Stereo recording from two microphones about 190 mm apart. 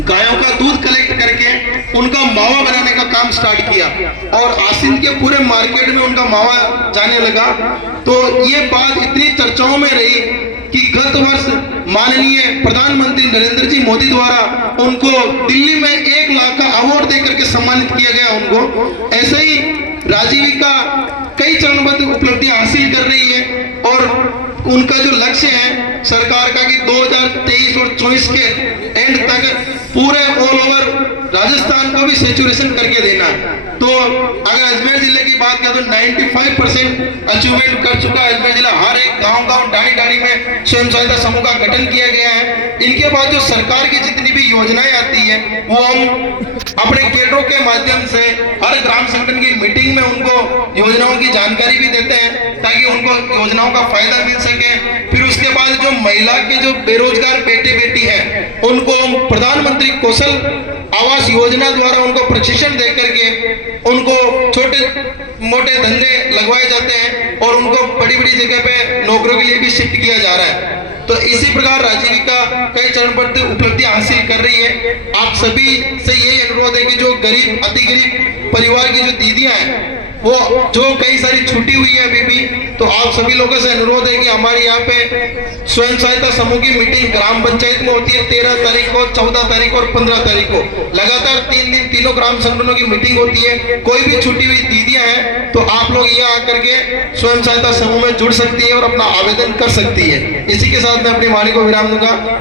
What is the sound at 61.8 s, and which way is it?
A man's voice, 35° left (ahead or behind).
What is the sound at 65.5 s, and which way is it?
A man's voice, 35° left (ahead or behind).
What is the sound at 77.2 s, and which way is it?
A man's voice, 35° left (ahead or behind).